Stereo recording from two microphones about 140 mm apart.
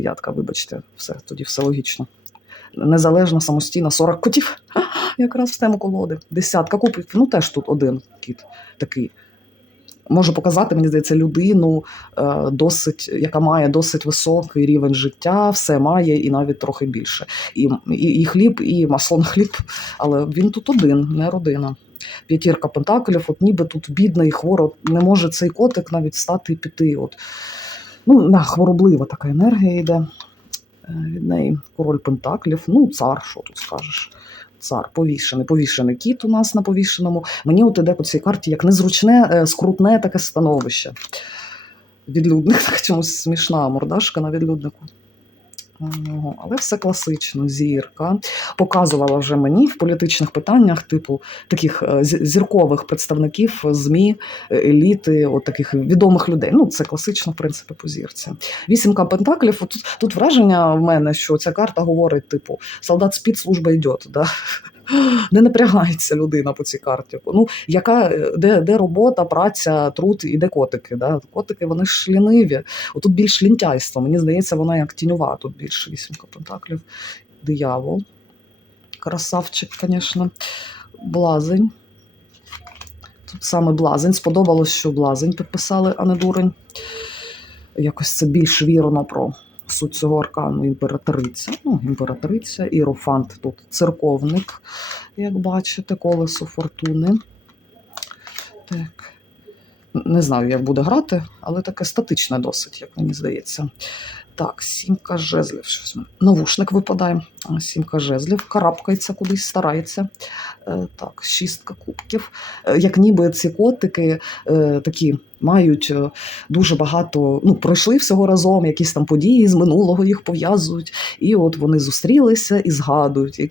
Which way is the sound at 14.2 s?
55° left (ahead or behind).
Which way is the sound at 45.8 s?
25° left (ahead or behind).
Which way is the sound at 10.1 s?
30° left (ahead or behind).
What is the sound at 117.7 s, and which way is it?
Speech, 25° left (ahead or behind).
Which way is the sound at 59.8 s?
55° left (ahead or behind).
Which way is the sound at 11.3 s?
25° left (ahead or behind).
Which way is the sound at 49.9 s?
40° left (ahead or behind).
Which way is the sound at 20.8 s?
35° left (ahead or behind).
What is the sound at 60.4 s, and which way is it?
Speech, 30° left (ahead or behind).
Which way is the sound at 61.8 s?
55° left (ahead or behind).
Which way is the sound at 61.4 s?
45° left (ahead or behind).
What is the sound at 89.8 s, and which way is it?
Speech, 25° left (ahead or behind).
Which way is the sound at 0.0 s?
25° left (ahead or behind).